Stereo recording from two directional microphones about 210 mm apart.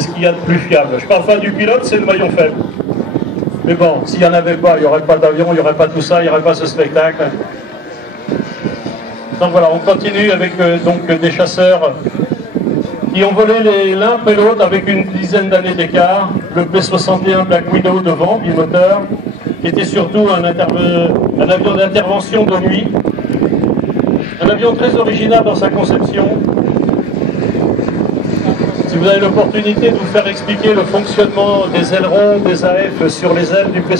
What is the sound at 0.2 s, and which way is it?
A man's voice, 40° left (ahead or behind).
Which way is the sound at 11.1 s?
5° right (ahead or behind).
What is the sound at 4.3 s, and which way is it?
A man's voice, 50° left (ahead or behind).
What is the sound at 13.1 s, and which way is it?
A man's voice, 20° right (ahead or behind).